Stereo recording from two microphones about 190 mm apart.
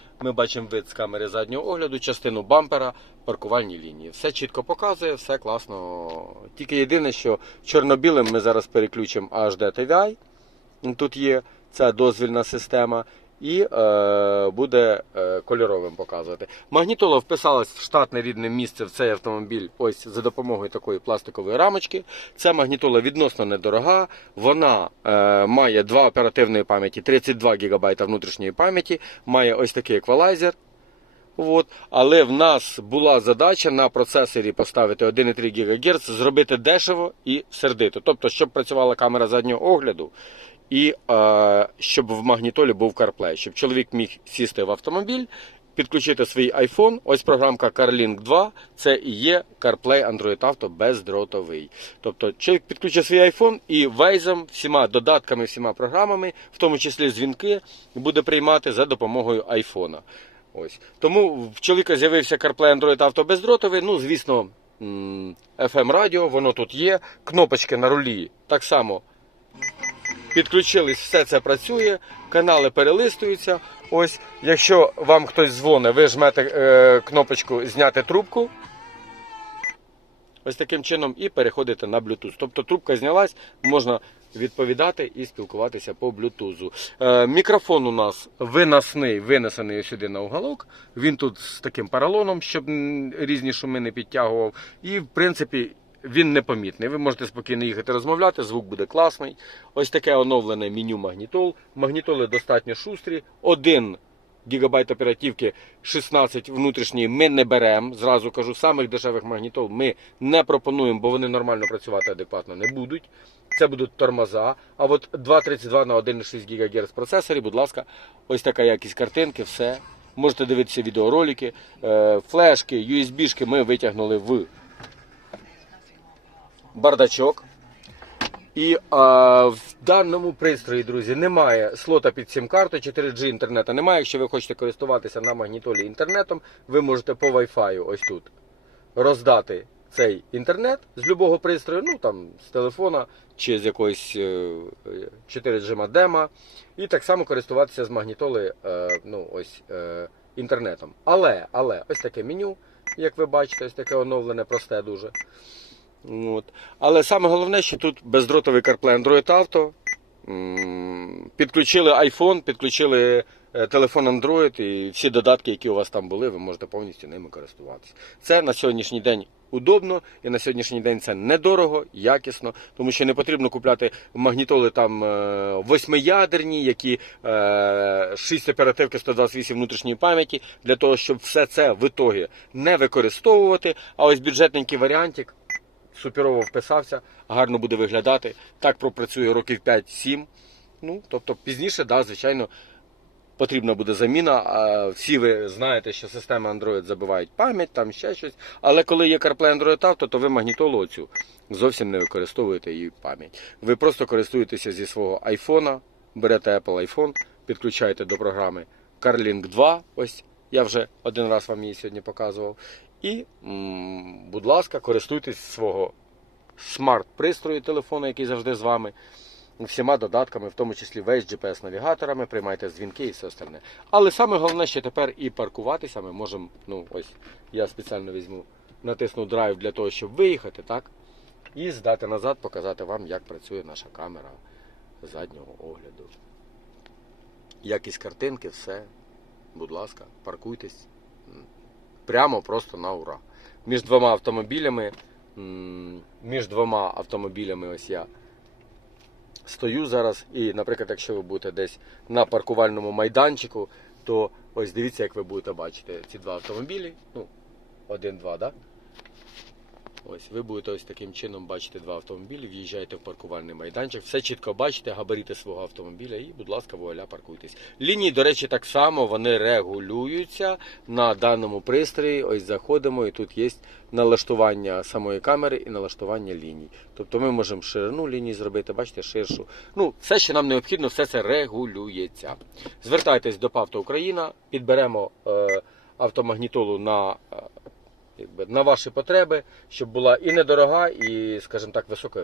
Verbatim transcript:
Ми бачимо вид з камери заднього огляду, частину бампера, паркувальні лінії. Все чітко показує, все класно. Тільки єдине, що чорно-білим ми зараз переключимо ейч ді ті ві ай. Тут є, це дозвільна система. І е, буде е, кольоровим показувати. Магнітола вписалась в штатне рідне місце в цей автомобіль ось за допомогою такої пластикової рамочки. Ця магнітола відносно недорога. Вона е, має два оперативної пам'яті, тридцять два гігабайта внутрішньої пам'яті, має ось такий еквалайзер. От. Але в нас була задача на процесорі поставити один і три гігагерца, зробити дешево і сердито. Тобто, щоб працювала камера заднього огляду, і е, щоб в магнітолі був CarPlay, щоб чоловік міг сісти в автомобіль, підключити свій iPhone, ось програмка CarLink два, це і є CarPlay Android Auto бездротовий. Тобто чоловік підключить свій iPhone і Waze, всіма додатками, всіма програмами, в тому числі дзвінки, буде приймати за допомогою iPhone. Ось. Тому в чоловіка з'явився CarPlay Android Auto бездротовий, ну звісно, еф ем радіо, воно тут є, кнопочки на рулі так само підключились, все це працює, канали перелистуються. Ось, якщо вам хтось дзвонить, ви жмете е, кнопочку «Зняти трубку». Ось таким чином і переходите на Bluetooth. Тобто трубка знялась, можна відповідати і спілкуватися по Bluetooth. Е, мікрофон у нас виносний, винесений сюди на уголок. Він тут з таким поролоном, щоб різні шуми не підтягував. І, в принципі, він непомітний. Ви можете спокійно їхати розмовляти, звук буде класний. Ось таке оновлене меню магнітол. Магнітоли достатньо шустрі. один гігабайт оперативки, шістнадцять внутрішньої ми не беремо. Зразу кажу, самих дешевих магнітол ми не пропонуємо, бо вони нормально працювати адекватно не будуть. Це будуть тормоза. А от два тридцять два на один і шість гігагерц процесорі, будь ласка, ось така якість картинки, все. Можете дивитися відеоролики. Флешки, ю ес бі-шки ми витягнули в бардачок. І а, в даному пристрої, друзі, немає слота під сім-карту, чотири джі інтернету немає. Якщо ви хочете користуватися на магнітолі інтернетом, ви можете по Wi-Fi ось тут роздати цей інтернет з любого пристрою, ну там з телефона чи з якоїсь чотири джі модема, і так само користуватися з магнітоли ну, ось, інтернетом. Але, але ось таке меню, як ви бачите, ось таке оновлене, просте дуже. От. Але саме головне, що тут бездротовий CarPlay Android Auto, підключили iPhone, підключили телефон Android і всі додатки, які у вас там були, ви можете повністю ними користуватися. Це на сьогоднішній день удобно і на сьогоднішній день це недорого, якісно, тому що не потрібно купляти магнітоли там восьмиядерні, які шість оперативки, сто двадцять вісім внутрішньої пам'яті, для того, щоб все це в ітогі не використовувати, а ось бюджетненький варіантик суперово вписався, гарно буде виглядати, так пропрацює років п'ять-сім, ну, тобто пізніше, да, звичайно, потрібна буде заміна. Всі ви знаєте, що системи Android забивають пам'ять, там ще щось. Але коли є CarPlay Android Auto, то ви магнітолу оцю зовсім не використовуєте її пам'ять. Ви просто користуєтеся зі свого iPhone, берете Apple iPhone, підключаєте до програми CarLink два, ось я вже один раз вам її сьогодні показував. І, будь ласка, користуйтесь свого смарт-пристрою телефону, який завжди з вами, всіма додатками, в тому числі Waze, джі пі ес-навігаторами, приймайте дзвінки і все остальне. Але саме головне, що тепер і паркуватися ми можемо, ну ось, я спеціально візьму, натисну драйв для того, щоб виїхати, так? І здати назад, показати вам, як працює наша камера заднього огляду. Якість картинки, все, будь ласка, паркуйтесь. Прямо просто на ура. Між двома автомобілями, між двома автомобілями ось я стою зараз. І, наприклад, якщо ви будете десь на паркувальному майданчику, то ось дивіться, як ви будете бачити ці два автомобілі. Ну, один-два, да? Ось, ви будете ось таким чином бачити два автомобілі, в'їжджаєте в паркувальний майданчик, все чітко бачите, габарити свого автомобіля і, будь ласка, вуаля, паркуйтесь. Лінії, до речі, так само, вони регулюються на даному пристрої. Ось заходимо і тут є налаштування самої камери і налаштування ліній. Тобто ми можемо ширину лінії зробити, бачите, ширшу. Ну, все, що нам необхідно, все це регулюється. Звертайтесь до Павто Україна, підберемо е, автомагнітолу на... Е, на ваші потреби, щоб була і недорога, і, скажімо так, висока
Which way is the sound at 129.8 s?
45° right (ahead or behind).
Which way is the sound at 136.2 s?
55° right (ahead or behind).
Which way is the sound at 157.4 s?
35° right (ahead or behind).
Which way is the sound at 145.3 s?
50° right (ahead or behind).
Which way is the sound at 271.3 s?
40° right (ahead or behind).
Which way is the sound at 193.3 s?
40° right (ahead or behind).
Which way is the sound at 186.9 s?
40° right (ahead or behind).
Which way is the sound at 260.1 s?
30° right (ahead or behind).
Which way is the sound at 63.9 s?
45° right (ahead or behind).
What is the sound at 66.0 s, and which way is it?
Speech, 50° right (ahead or behind).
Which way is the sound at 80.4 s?
40° right (ahead or behind).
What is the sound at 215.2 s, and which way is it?
Speech, 10° right (ahead or behind).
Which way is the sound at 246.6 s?
15° right (ahead or behind).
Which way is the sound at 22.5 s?
50° right (ahead or behind).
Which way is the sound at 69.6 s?
60° right (ahead or behind).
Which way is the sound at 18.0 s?
10° right (ahead or behind).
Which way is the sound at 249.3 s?
20° right (ahead or behind).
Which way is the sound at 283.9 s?
45° right (ahead or behind).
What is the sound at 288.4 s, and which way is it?
Speech, 50° right (ahead or behind).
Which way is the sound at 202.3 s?
60° right (ahead or behind).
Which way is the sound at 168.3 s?
40° right (ahead or behind).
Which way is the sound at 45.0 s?
30° right (ahead or behind).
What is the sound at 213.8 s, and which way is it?
Speech, 55° right (ahead or behind).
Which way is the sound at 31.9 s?
30° right (ahead or behind).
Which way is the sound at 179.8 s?
35° right (ahead or behind).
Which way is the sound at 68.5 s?
40° right (ahead or behind).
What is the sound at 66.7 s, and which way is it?
Speech, 25° right (ahead or behind).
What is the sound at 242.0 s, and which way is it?
Speech, 20° right (ahead or behind).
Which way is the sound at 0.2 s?
25° right (ahead or behind).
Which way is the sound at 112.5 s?
60° right (ahead or behind).